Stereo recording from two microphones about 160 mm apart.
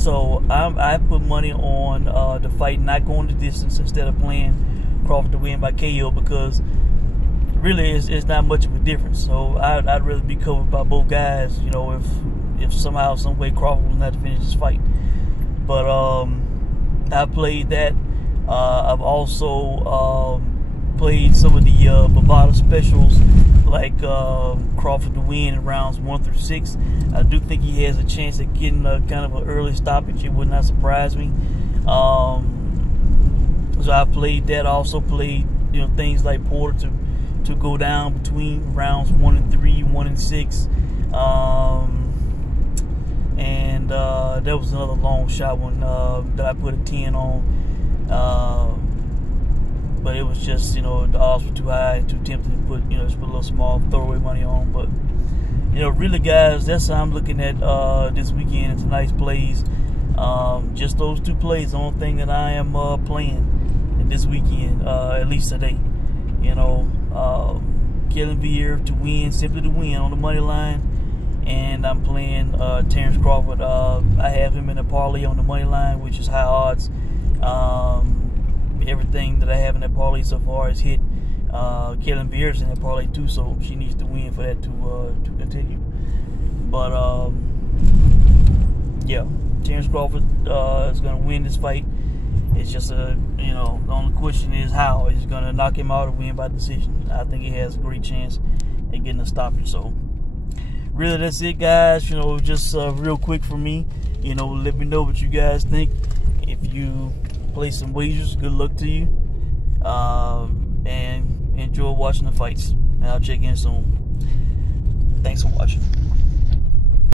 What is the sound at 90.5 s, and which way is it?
Speech, 10° left (ahead or behind).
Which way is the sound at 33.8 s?
10° left (ahead or behind).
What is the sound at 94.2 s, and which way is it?
Speech, 15° left (ahead or behind).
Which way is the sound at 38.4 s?
15° left (ahead or behind).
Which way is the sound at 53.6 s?
15° left (ahead or behind).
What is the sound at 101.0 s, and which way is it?
Speech, 15° left (ahead or behind).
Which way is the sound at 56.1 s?
10° left (ahead or behind).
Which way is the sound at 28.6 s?
15° left (ahead or behind).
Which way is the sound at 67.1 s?
10° left (ahead or behind).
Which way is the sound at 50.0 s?
10° left (ahead or behind).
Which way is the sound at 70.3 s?
10° left (ahead or behind).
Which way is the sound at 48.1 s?
10° left (ahead or behind).